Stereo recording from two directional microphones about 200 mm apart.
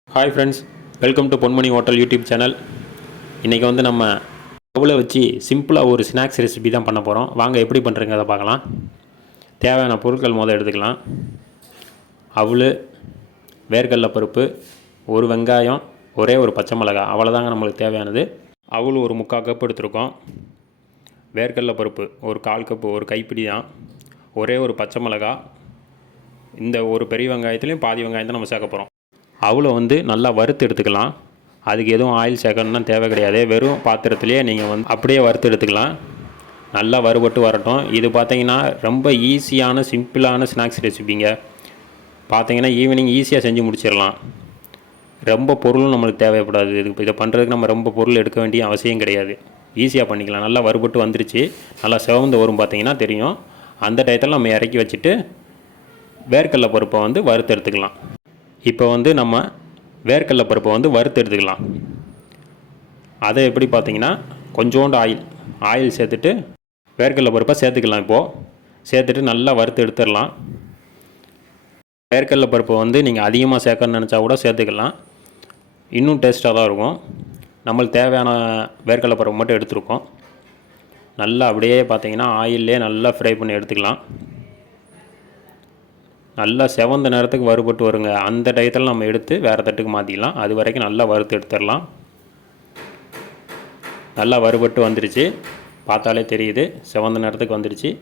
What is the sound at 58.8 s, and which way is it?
Speech, 40° left (ahead or behind).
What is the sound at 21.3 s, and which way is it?
Speech, 40° left (ahead or behind).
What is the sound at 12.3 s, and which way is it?
Speech, 35° left (ahead or behind).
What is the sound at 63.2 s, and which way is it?
Speech, 40° left (ahead or behind).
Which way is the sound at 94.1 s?
35° left (ahead or behind).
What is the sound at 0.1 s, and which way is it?
Speech, 35° left (ahead or behind).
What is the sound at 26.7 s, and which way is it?
Speech, 40° left (ahead or behind).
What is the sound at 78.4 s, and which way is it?
Speech, 40° left (ahead or behind).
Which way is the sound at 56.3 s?
40° left (ahead or behind).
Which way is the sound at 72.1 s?
40° left (ahead or behind).